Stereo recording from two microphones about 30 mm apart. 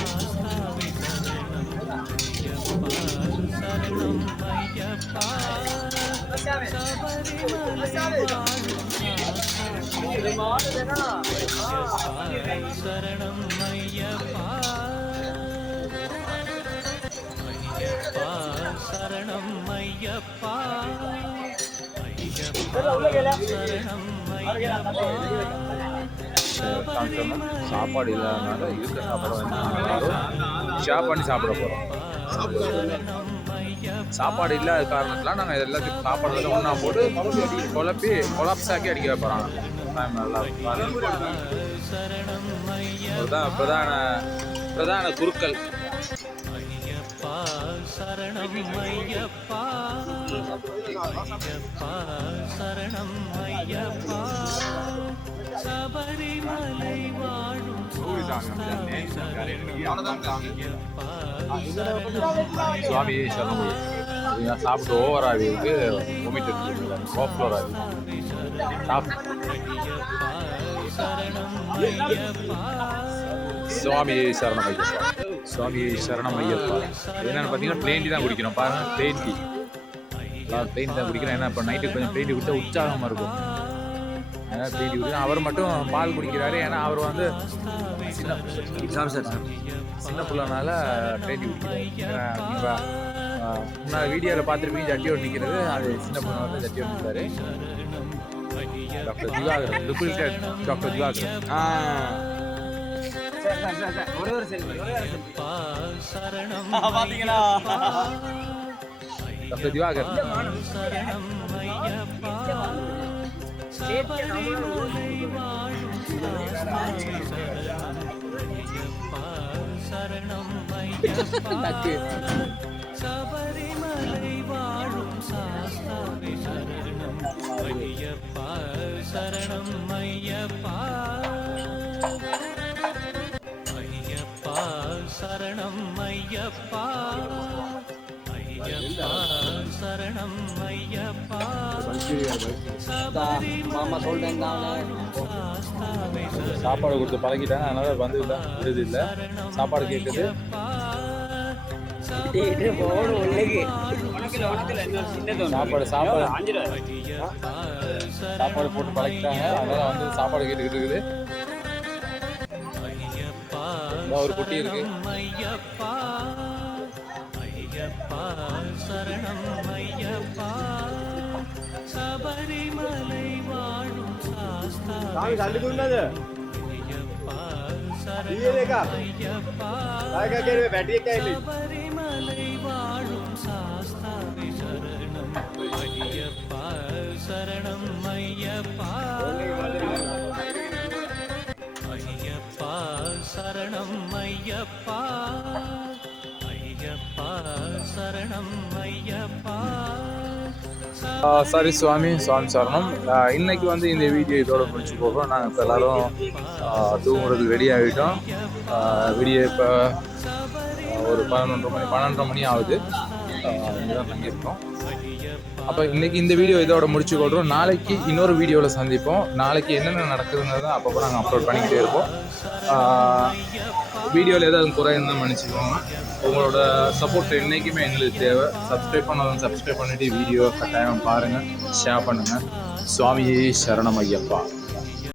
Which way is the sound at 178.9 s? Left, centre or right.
Right.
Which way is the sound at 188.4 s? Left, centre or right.
Centre.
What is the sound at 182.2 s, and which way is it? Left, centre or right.
Music, centre.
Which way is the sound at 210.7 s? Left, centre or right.
Centre.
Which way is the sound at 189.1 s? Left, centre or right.
Right.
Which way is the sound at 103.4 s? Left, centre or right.
Centre.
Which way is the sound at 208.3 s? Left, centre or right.
Centre.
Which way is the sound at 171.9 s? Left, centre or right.
Right.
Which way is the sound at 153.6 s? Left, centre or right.
Centre.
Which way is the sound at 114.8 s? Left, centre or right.
Right.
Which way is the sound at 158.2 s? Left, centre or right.
Right.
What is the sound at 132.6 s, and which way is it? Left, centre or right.
Music, centre.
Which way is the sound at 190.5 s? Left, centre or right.
Centre.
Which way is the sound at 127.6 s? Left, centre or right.
Centre.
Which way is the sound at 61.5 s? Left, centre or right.
Centre.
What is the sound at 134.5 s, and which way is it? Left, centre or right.
Music, centre.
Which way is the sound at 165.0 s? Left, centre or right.
Centre.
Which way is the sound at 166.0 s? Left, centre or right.
Right.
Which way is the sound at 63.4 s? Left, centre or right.
Centre.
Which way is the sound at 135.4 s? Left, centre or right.
Right.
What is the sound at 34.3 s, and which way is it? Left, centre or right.
Speech, centre.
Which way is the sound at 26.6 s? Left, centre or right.
Right.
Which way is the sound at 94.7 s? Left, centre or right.
Centre.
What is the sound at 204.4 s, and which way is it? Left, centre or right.
Speech, centre.